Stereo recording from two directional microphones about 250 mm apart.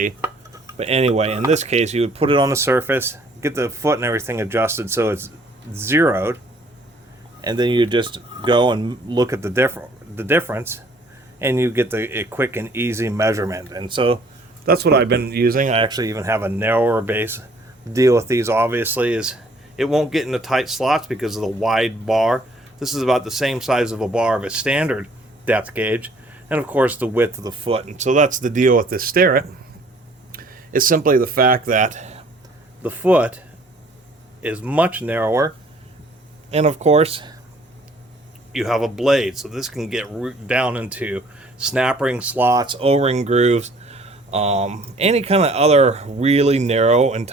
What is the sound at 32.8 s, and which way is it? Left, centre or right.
Speech, centre.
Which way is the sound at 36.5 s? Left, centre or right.
Right.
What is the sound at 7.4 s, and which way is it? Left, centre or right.
Speech, centre.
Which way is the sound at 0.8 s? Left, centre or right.
Right.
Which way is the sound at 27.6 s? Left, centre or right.
Right.